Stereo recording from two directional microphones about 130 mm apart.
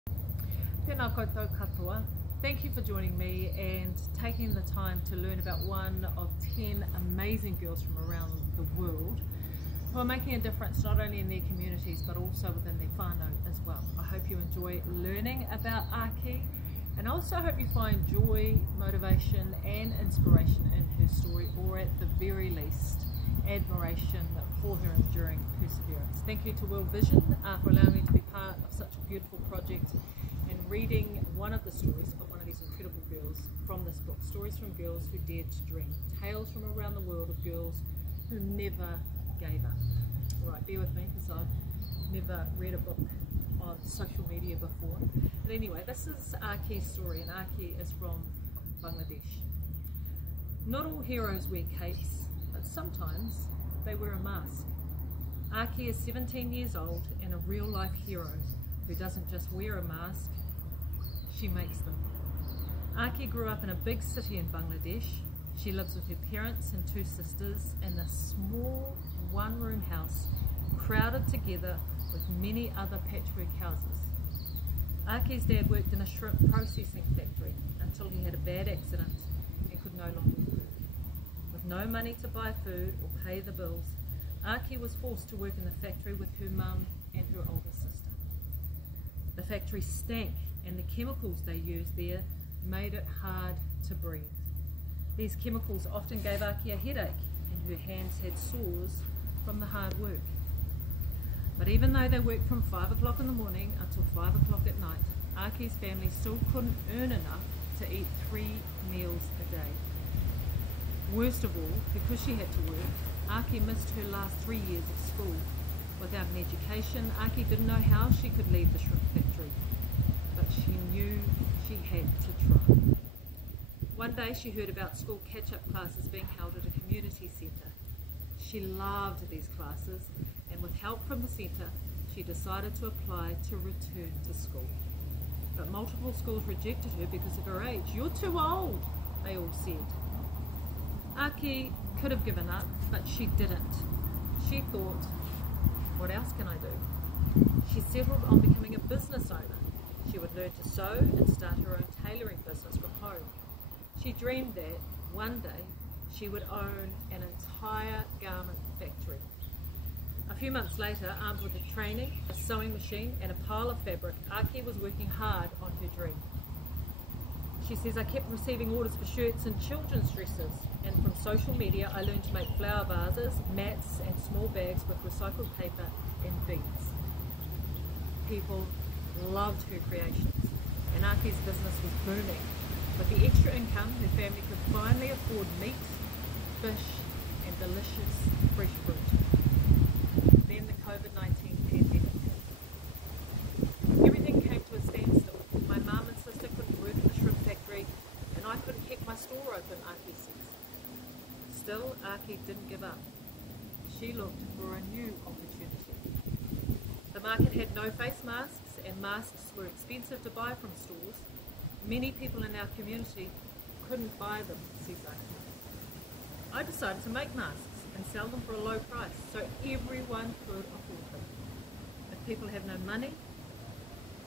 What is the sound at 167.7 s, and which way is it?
Speech, 5° right (ahead or behind).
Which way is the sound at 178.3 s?
10° right (ahead or behind).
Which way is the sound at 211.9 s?
5° right (ahead or behind).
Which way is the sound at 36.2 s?
5° right (ahead or behind).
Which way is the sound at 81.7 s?
5° right (ahead or behind).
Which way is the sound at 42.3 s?
5° right (ahead or behind).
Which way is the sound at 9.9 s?
10° right (ahead or behind).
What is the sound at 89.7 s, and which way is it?
Speech, 5° right (ahead or behind).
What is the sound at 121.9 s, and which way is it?
Speech, 5° right (ahead or behind).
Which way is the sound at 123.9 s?
5° right (ahead or behind).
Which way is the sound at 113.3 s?
5° right (ahead or behind).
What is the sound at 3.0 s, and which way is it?
A woman's voice, 10° right (ahead or behind).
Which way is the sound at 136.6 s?
5° right (ahead or behind).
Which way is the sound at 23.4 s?
5° right (ahead or behind).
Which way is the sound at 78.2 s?
5° right (ahead or behind).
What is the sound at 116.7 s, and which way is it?
Speech, 5° right (ahead or behind).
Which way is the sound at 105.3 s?
5° right (ahead or behind).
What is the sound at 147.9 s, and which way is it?
Speech, 5° right (ahead or behind).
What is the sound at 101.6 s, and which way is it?
Speech, 5° right (ahead or behind).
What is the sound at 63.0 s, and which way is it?
A woman's voice, 5° right (ahead or behind).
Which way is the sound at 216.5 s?
5° right (ahead or behind).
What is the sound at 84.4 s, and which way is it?
Speech, 5° right (ahead or behind).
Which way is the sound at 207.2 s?
5° right (ahead or behind).